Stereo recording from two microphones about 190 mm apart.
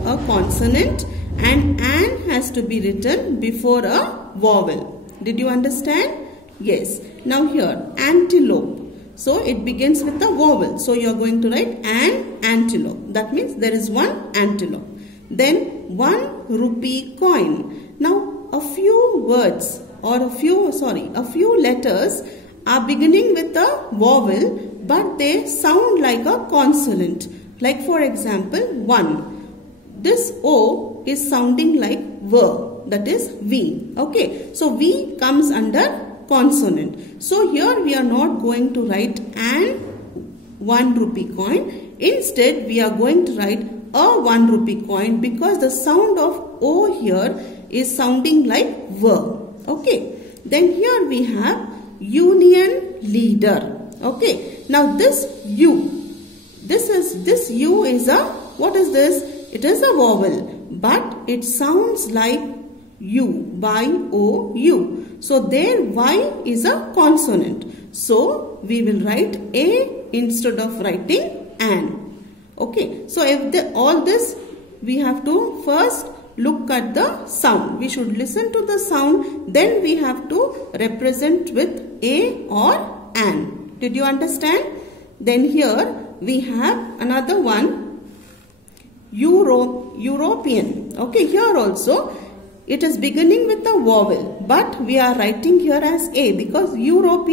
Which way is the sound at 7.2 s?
60° left (ahead or behind).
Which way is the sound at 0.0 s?
60° left (ahead or behind).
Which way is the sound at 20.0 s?
60° left (ahead or behind).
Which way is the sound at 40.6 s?
55° left (ahead or behind).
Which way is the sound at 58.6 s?
60° left (ahead or behind).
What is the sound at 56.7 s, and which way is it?
A woman's voice, 60° left (ahead or behind).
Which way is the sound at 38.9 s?
60° left (ahead or behind).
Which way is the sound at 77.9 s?
60° left (ahead or behind).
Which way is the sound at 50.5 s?
55° left (ahead or behind).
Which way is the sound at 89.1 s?
65° left (ahead or behind).